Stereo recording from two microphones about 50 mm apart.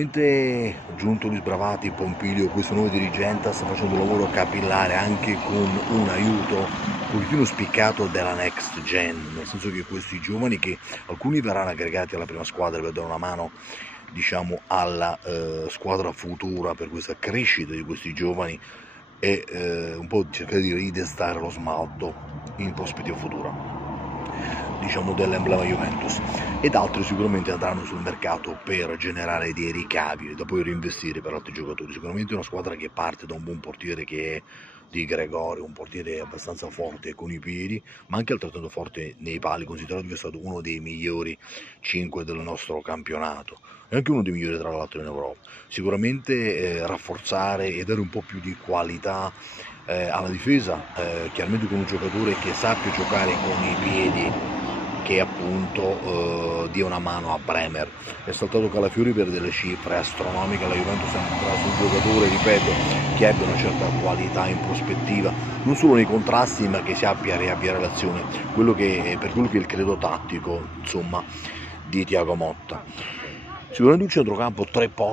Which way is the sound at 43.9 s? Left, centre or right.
Left.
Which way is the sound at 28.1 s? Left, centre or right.
Left.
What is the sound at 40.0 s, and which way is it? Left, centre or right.
Speech, left.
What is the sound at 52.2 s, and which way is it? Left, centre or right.
Speech, left.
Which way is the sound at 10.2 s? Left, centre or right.
Left.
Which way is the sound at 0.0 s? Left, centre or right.
Left.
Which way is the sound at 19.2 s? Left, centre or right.
Left.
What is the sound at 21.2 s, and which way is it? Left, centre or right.
Speech, left.